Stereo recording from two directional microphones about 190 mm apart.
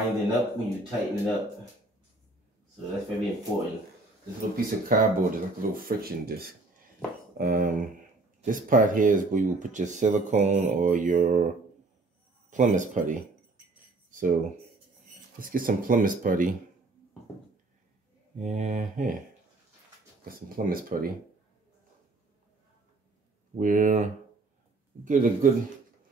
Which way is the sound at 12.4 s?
40° right (ahead or behind).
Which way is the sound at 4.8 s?
50° right (ahead or behind).